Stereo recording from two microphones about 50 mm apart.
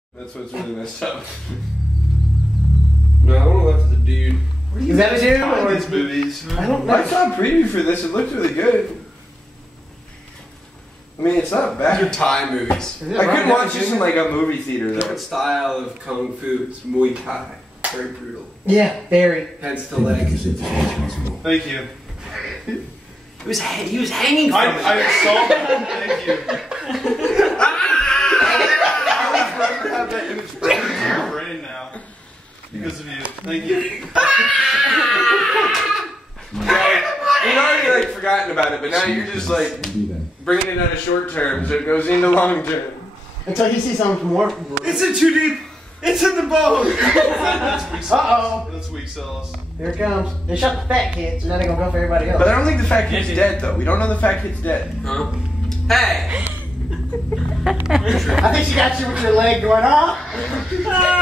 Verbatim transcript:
That's what's really messed up. No, I don't know if it's a dude. Is that a dude or is movies? I don't know. I saw a preview for this. It looked really good. I mean, it's not bad. These are Thai movies. I couldn't watch this in like a movie theater though. Different style of kung fu. It's Muay Thai. Very brutal. Yeah, very. Hence the leg. Thank you. He was he was hanging from I, it. I saw that. Thank you. I will have that image burned into your brain now because of you. Thank you. You'd already like forgotten about it, but now you're just like bringing it on a short term, so it goes into long term. Until you see something more. It's in too deep. It's in the bone. That's weak sauce. Uh oh. That's weak sauce. Here it comes. They shot the fat kid, so now they're gonna go for everybody else. But I don't think the fat kid's dead though. We don't know the fat kid's dead. Huh? Hey. I think she got you with your leg going, huh?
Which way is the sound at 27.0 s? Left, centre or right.
Centre.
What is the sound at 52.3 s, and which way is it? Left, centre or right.
A man's voice, centre.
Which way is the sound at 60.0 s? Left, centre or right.
Centre.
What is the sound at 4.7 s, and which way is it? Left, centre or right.
A man's voice, centre.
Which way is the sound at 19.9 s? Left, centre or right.
Centre.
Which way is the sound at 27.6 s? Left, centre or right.
Centre.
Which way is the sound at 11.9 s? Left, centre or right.
Centre.